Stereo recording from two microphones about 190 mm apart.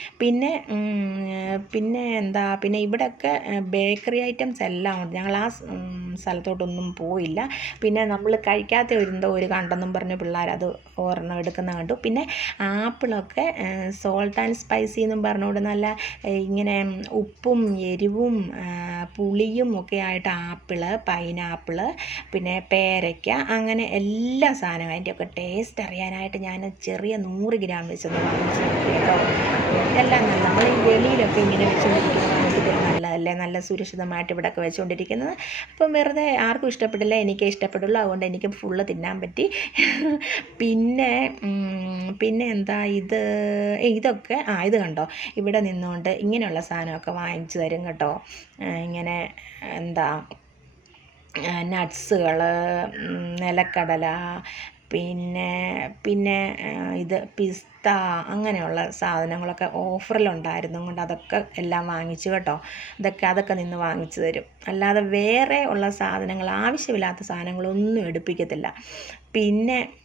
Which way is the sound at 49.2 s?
35° left (ahead or behind).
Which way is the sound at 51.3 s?
45° left (ahead or behind).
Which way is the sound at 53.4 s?
35° left (ahead or behind).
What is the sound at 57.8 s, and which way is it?
Speech, 40° left (ahead or behind).